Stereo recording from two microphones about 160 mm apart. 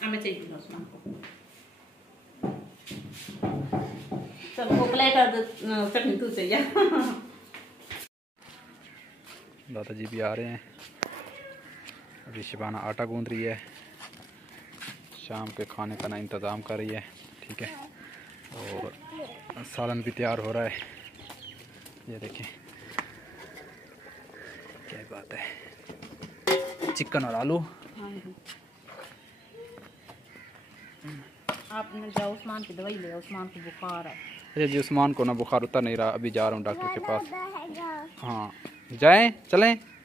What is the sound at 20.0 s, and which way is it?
Speech, 5° left (ahead or behind).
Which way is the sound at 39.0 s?
10° left (ahead or behind).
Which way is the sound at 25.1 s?
15° left (ahead or behind).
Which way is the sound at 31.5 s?
10° left (ahead or behind).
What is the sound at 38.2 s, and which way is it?
Speech, 10° right (ahead or behind).